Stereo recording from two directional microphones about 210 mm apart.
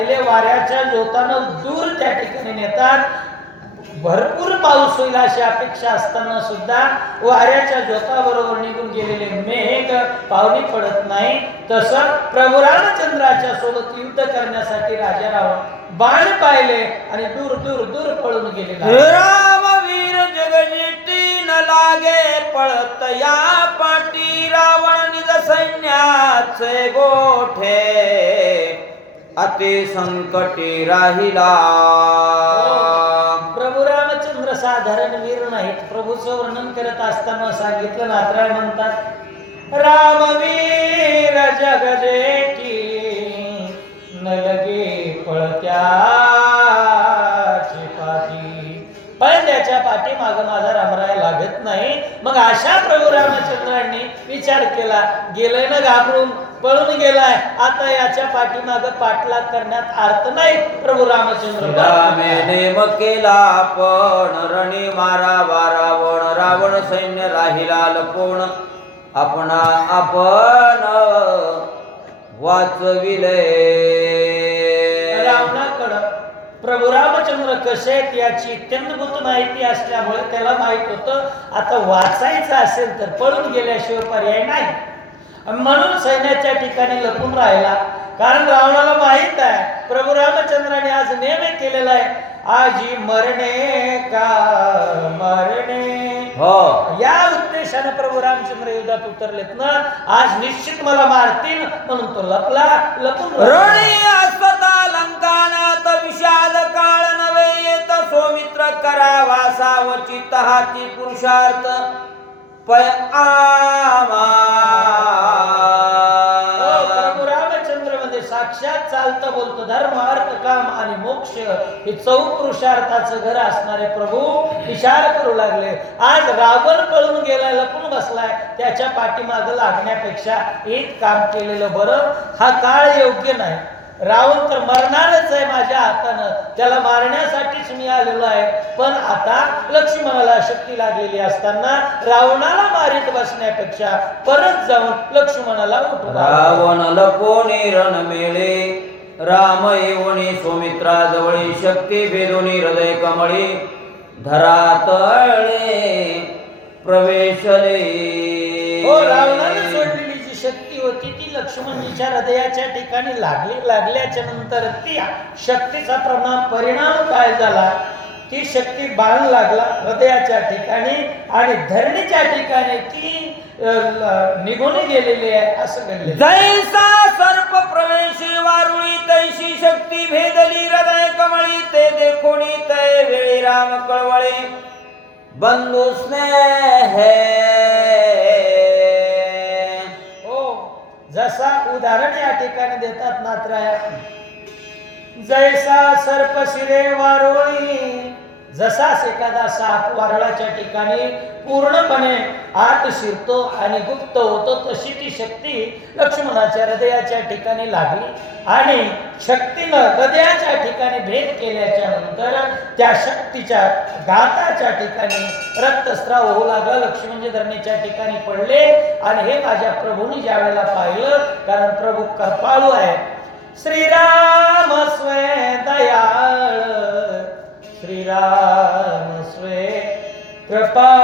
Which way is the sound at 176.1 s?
10° left (ahead or behind).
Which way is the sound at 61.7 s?
15° left (ahead or behind).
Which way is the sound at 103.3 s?
15° left (ahead or behind).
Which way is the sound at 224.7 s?
20° right (ahead or behind).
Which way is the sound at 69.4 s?
10° left (ahead or behind).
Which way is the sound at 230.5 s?
20° right (ahead or behind).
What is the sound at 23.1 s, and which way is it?
Music, 15° left (ahead or behind).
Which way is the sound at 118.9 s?
20° right (ahead or behind).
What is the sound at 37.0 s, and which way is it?
A man's voice, 20° right (ahead or behind).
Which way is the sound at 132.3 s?
15° right (ahead or behind).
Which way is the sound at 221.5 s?
20° right (ahead or behind).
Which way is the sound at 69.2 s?
15° left (ahead or behind).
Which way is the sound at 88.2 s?
20° right (ahead or behind).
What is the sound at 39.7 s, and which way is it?
Chant, 20° right (ahead or behind).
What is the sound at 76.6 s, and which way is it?
A man's voice, 20° right (ahead or behind).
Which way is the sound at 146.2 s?
10° left (ahead or behind).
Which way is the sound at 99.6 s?
20° right (ahead or behind).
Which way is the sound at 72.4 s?
10° left (ahead or behind).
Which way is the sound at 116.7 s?
10° left (ahead or behind).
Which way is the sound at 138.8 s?
20° right (ahead or behind).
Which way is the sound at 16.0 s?
20° right (ahead or behind).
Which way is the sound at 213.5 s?
20° right (ahead or behind).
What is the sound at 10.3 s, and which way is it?
A man's voice, 20° right (ahead or behind).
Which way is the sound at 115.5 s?
10° left (ahead or behind).